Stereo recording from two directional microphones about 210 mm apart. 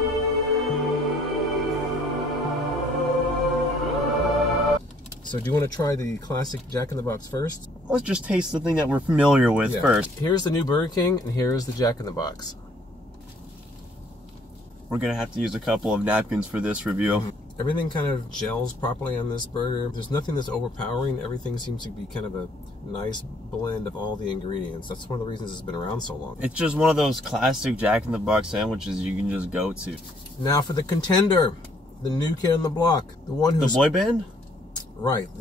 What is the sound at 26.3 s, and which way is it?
Speech, 5° right (ahead or behind).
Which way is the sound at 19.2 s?
20° left (ahead or behind).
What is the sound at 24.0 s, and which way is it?
Speech, 20° left (ahead or behind).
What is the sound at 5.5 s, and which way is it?
Speech, 15° left (ahead or behind).